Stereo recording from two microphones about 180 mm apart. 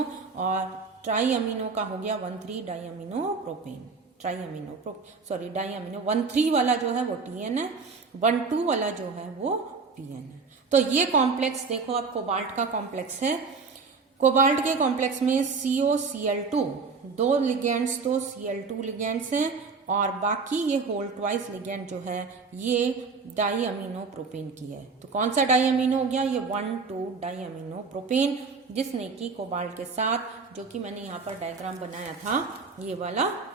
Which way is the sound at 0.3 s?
45° right (ahead or behind).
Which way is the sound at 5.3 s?
40° right (ahead or behind).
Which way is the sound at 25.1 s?
40° right (ahead or behind).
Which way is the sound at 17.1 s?
40° right (ahead or behind).